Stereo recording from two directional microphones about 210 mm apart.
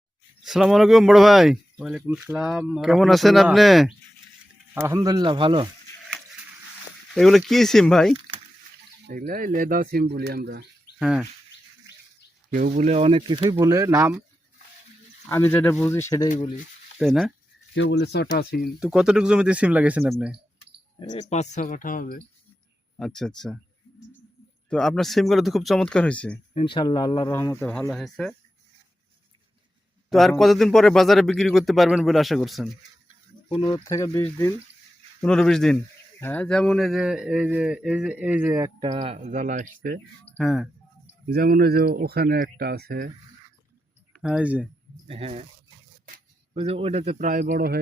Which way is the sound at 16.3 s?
35° left (ahead or behind).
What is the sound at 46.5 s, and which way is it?
Speech, 25° right (ahead or behind).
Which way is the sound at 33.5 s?
20° left (ahead or behind).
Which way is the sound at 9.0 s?
40° right (ahead or behind).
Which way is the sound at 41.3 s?
45° right (ahead or behind).